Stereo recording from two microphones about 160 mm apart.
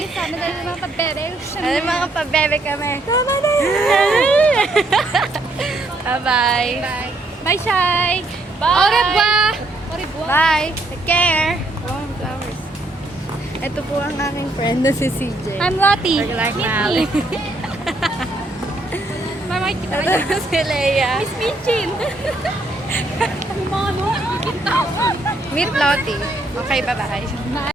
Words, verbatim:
Sana tayo mga pabebe. Ano mga pabebe kami. Tama na yun. Bye-bye. Bye. Bye, Shai. Bye. Au revoir. Au revoir. Bye. Take care. Oh, flowers. Ito po ang aking friend na si C J. I'm Lottie. Like Meet me. Mama, kita ito si Leia. Miss Minchin. Meet Lottie. Okay, bye-bye. Bye.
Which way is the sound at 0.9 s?
15° left (ahead or behind).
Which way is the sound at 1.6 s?
5° left (ahead or behind).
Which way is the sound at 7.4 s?
20° left (ahead or behind).